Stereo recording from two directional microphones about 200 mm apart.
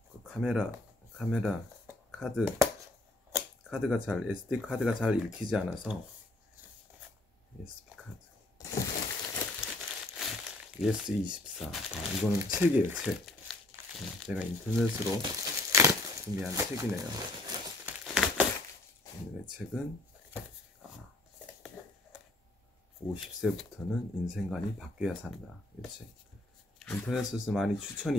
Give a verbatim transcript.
카메라 카메라 카드 카드가 잘 에스디 카드가 잘 읽히지 않아서 에스디 카드 이에스 이십사 아, 이거는 책이에요. 책. 제가 인터넷으로 준비한 책이네요. 오늘의 책은 아, 오십 세부터는 인생관이 바뀌어야 산다. 이 책. 인터넷에서 많이 추천이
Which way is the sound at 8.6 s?
20° left (ahead or behind).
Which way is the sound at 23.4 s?
Centre (ahead or behind).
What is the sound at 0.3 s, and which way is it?
Speech, 5° right (ahead or behind).